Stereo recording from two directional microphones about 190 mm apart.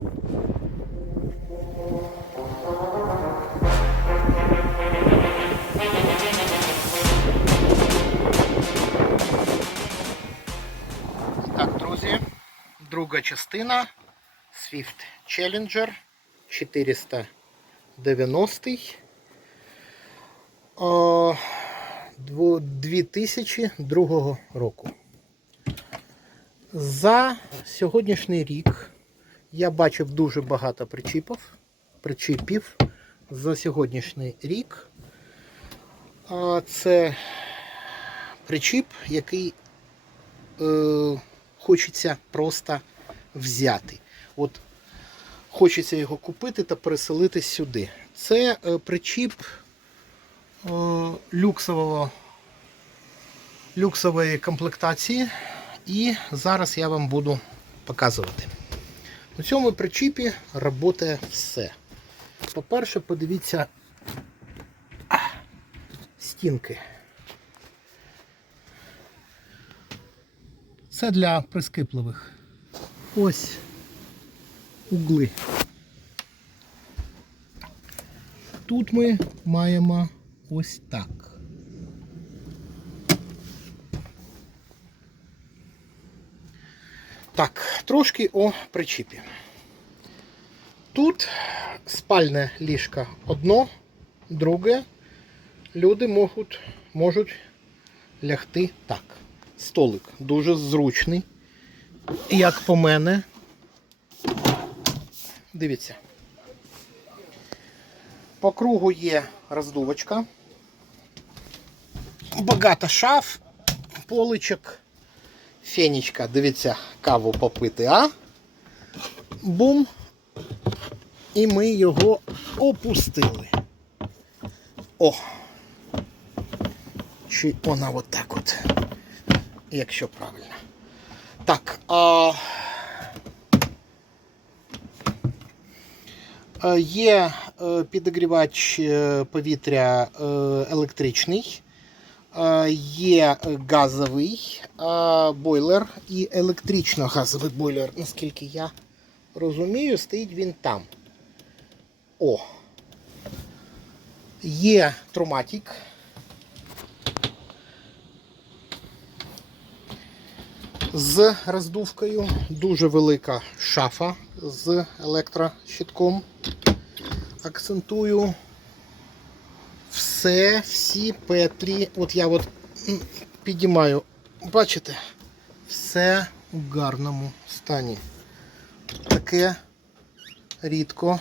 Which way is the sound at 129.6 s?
5° left (ahead or behind).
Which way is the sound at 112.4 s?
15° left (ahead or behind).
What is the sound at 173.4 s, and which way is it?
Speech, centre (ahead or behind).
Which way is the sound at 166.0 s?
10° left (ahead or behind).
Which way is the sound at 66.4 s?
15° right (ahead or behind).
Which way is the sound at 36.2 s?
5° left (ahead or behind).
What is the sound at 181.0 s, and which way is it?
Speech, centre (ahead or behind).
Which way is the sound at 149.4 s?
20° right (ahead or behind).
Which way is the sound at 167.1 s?
15° left (ahead or behind).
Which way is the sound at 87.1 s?
10° left (ahead or behind).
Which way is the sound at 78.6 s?
45° right (ahead or behind).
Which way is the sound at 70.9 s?
5° right (ahead or behind).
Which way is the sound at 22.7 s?
15° left (ahead or behind).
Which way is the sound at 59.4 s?
5° left (ahead or behind).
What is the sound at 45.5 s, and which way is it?
Speech, centre (ahead or behind).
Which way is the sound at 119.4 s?
25° left (ahead or behind).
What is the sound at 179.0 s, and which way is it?
Power windows, 5° left (ahead or behind).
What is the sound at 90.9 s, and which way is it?
Speech, 5° left (ahead or behind).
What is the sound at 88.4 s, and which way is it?
Speech, 5° left (ahead or behind).